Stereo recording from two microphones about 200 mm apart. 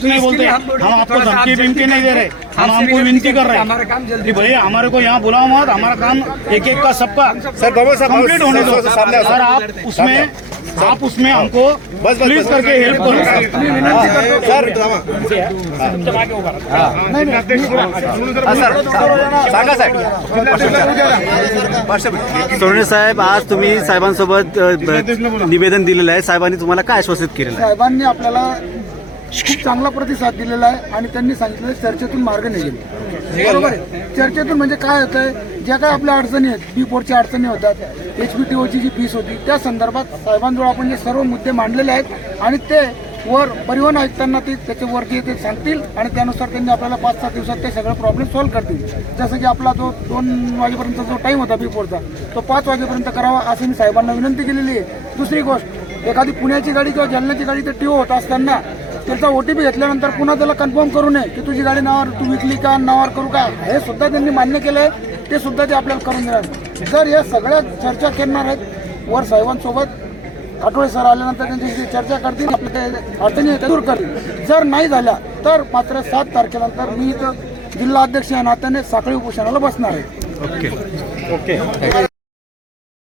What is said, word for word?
नहीं बोलते हम आपको धमकी बिमकी नहीं दे रहे, हम हमको विनती कर रहे हैं कि भाई हमारे को यहाँ बुलाओ मत, हमारा काम एक एक का सबका सर कंप्लीट होने दो सर। आप उसमें आप उसमें हमको प्लीज करके हेल्प करो सर। सोनवणे साहेब, आज तुम्ही साहेबांसोबत निवेदन दिलेलं आहे, साहेबांनी तुम्हाला काय आश्वासित केलेलं आहे? साहेबांनी आपल्याला खूप चांगला प्रतिसाद दिलेला आहे आणि त्यांनी सांगितलं चर्चेतून मार्ग निघेल. बरोबर आहे. चर्चेतून म्हणजे काय होतंय, ज्या काय आपल्या अडचणी आहेत, बी फोरच्या अडचणी होतात, एच पी टी ओची जी फीस होती, त्या संदर्भात साहेबांजवळ आपण जे सर्व मुद्दे मांडलेले आहेत आणि ते वर परिवहन आयुक्तांना ते त्याच्यावरती ते सांगतील आणि त्यानुसार त्यांनी आपल्याला पाच सात दिवसात ते सगळे प्रॉब्लेम सॉल्व्ह करतील. जसं की आपला जो दोन वाजेपर्यंतचा जो टाईम होता बी फोरचा तो पाच वाजेपर्यंत करावा असं मी साहेबांना विनंती केलेली आहे. दुसरी गोष्ट, एखादी पुण्याची गाडी किंवा जालन्याची गाडी ते टीओ होत असताना त्याचा ओटीपी घेतल्यानंतर पुन्हा त्याला कन्फर्म करू नये की तुझी गाडी नावावर तू विकली का, नावावर करू का, हे सुद्धा त्यांनी मान्य केलंय. ते सुद्धा ते आपल्याला करून देणार. जर या सगळ्या चर्चा करणार आहेत वर साहेबांसोबत, आठवडे सर आल्यानंतर त्यांची चर्चा करतील, आपल्या काही अडचणी दूर करतील. जर नाही झाल्या तर मात्र सात तारखेनंतर मी इथं जिल्हा अध्यक्ष या नात्याने साखळी उपोषणाला बसणार आहे. Okay okay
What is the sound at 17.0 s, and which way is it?
Speech, 55° right (ahead or behind).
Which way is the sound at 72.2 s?
20° left (ahead or behind).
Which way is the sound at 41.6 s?
15° left (ahead or behind).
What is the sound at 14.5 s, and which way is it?
Speech, 50° left (ahead or behind).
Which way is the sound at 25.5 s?
15° left (ahead or behind).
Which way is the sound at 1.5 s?
30° right (ahead or behind).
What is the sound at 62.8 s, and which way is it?
A man's voice, 15° left (ahead or behind).